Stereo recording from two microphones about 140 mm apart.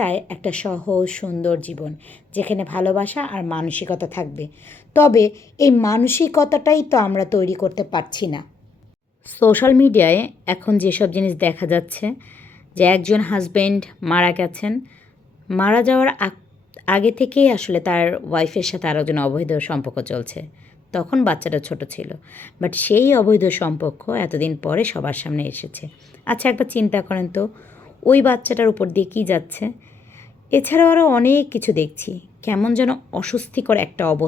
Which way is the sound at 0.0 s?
10° left (ahead or behind).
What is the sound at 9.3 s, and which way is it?
Speech, 15° left (ahead or behind).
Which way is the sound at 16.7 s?
10° left (ahead or behind).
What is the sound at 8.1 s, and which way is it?
Speech, 35° left (ahead or behind).